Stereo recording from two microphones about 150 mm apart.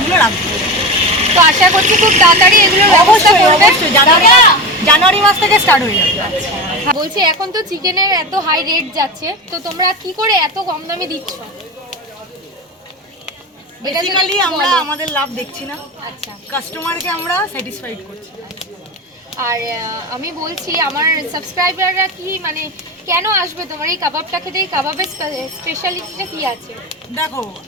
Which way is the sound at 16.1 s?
15° left (ahead or behind).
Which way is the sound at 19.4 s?
20° right (ahead or behind).